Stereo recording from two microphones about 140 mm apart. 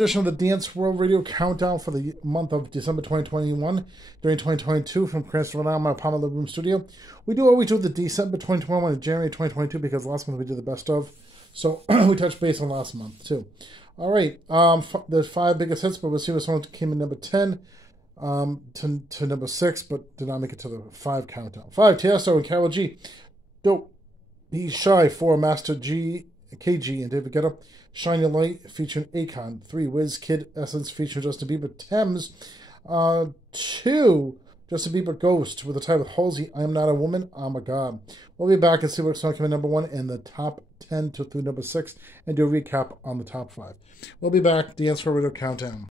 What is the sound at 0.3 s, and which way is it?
Speech, 25° right (ahead or behind).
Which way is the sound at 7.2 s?
25° right (ahead or behind).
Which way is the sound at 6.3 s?
35° right (ahead or behind).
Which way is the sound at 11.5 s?
40° right (ahead or behind).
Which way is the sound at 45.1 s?
25° left (ahead or behind).